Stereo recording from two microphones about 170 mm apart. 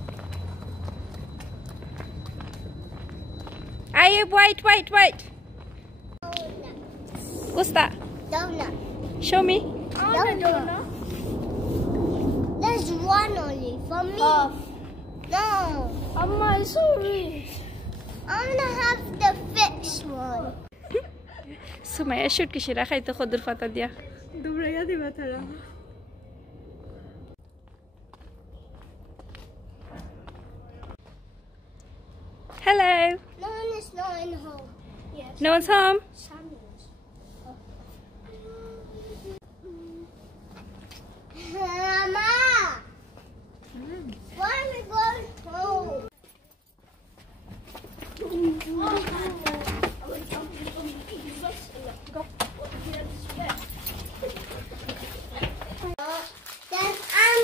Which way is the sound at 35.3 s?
10° right (ahead or behind).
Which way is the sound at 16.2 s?
25° left (ahead or behind).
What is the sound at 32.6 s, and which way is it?
Speech, 5° right (ahead or behind).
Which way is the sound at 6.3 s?
5° right (ahead or behind).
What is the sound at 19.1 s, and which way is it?
Children playing, 5° right (ahead or behind).